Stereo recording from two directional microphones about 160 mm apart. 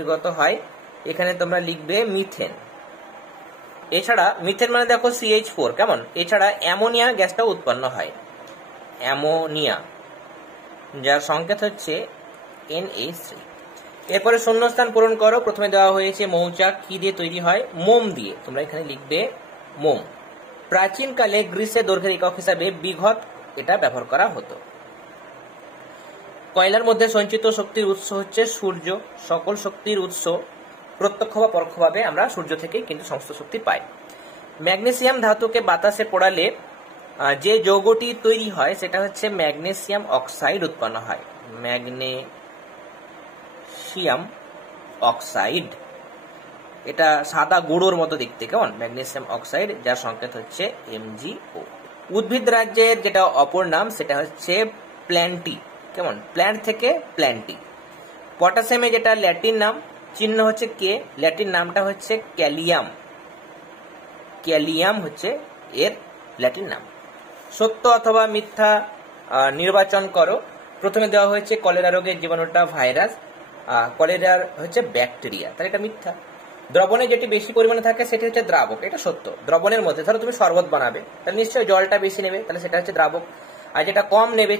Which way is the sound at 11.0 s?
20° left (ahead or behind).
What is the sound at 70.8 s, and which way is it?
A man's voice, 35° left (ahead or behind).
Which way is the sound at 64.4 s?
20° left (ahead or behind).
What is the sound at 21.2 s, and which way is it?
Speech, 25° left (ahead or behind).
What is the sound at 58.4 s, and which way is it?
A woman's voice, 25° left (ahead or behind).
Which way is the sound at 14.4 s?
20° left (ahead or behind).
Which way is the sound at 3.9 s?
20° left (ahead or behind).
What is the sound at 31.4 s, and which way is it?
Speech, 20° left (ahead or behind).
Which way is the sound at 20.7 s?
30° left (ahead or behind).